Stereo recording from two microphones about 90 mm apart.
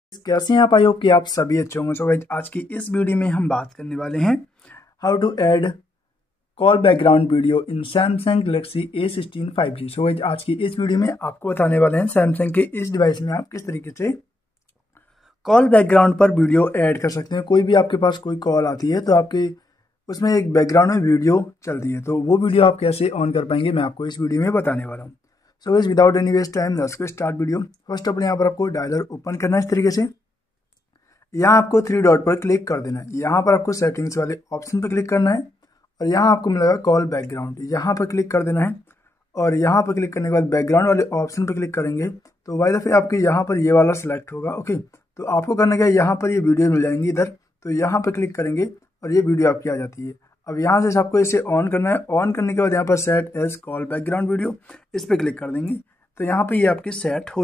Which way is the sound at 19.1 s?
50° left (ahead or behind).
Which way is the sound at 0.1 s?
50° left (ahead or behind).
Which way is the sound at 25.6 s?
50° left (ahead or behind).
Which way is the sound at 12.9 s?
45° left (ahead or behind).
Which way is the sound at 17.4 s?
60° left (ahead or behind).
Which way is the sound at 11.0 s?
30° left (ahead or behind).